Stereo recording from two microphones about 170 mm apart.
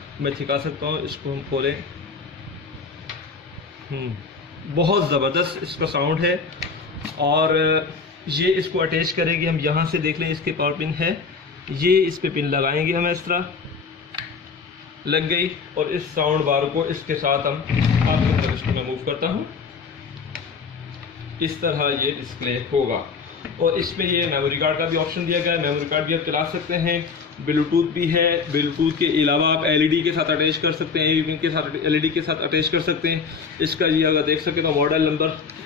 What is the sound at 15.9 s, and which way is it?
A man's voice, 55° right (ahead or behind).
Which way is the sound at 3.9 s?
75° right (ahead or behind).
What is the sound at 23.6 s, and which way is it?
A man's voice, 55° right (ahead or behind).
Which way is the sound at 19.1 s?
60° right (ahead or behind).